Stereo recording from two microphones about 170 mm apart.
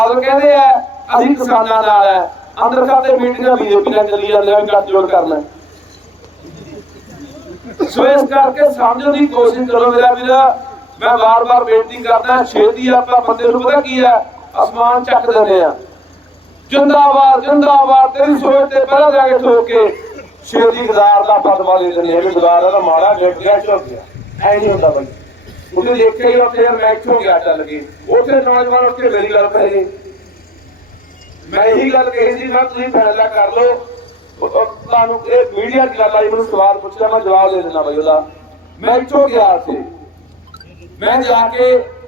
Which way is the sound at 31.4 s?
75° left (ahead or behind).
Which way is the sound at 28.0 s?
85° left.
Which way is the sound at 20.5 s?
15° left (ahead or behind).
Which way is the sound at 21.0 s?
25° left (ahead or behind).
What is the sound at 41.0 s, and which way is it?
A man's voice, 30° left (ahead or behind).